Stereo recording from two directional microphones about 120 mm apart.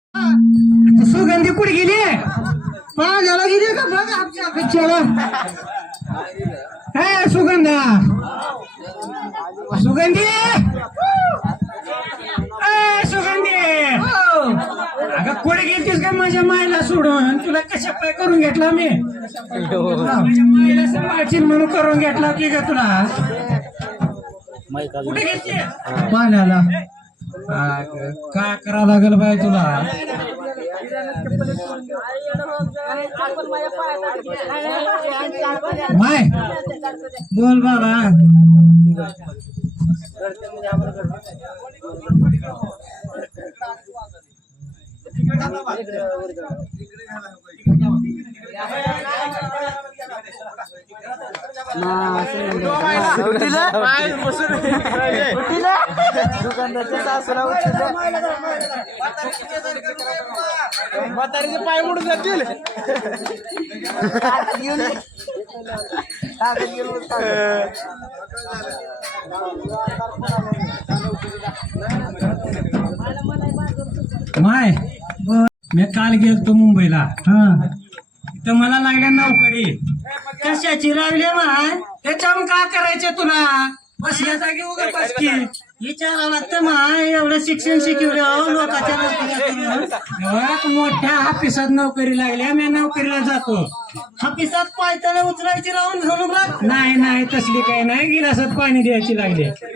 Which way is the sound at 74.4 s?
5° left (ahead or behind).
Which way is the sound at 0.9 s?
Centre (ahead or behind).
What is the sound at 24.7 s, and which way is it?
Speech, 35° right (ahead or behind).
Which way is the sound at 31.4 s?
Centre (ahead or behind).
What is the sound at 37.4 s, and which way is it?
Speech, centre (ahead or behind).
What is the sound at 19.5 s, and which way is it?
A man's voice, 5° left (ahead or behind).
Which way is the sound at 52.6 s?
5° left (ahead or behind).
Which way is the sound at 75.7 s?
5° right (ahead or behind).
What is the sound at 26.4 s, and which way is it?
Speech, 5° right (ahead or behind).